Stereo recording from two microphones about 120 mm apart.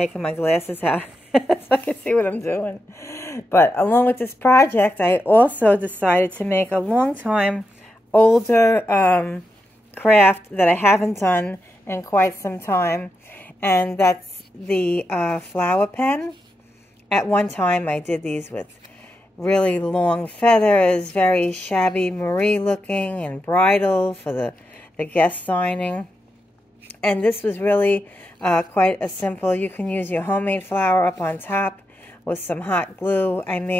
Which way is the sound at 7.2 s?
10° right (ahead or behind).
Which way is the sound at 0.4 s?
20° left (ahead or behind).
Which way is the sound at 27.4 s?
15° left (ahead or behind).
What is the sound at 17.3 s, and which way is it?
A woman's voice, 15° left (ahead or behind).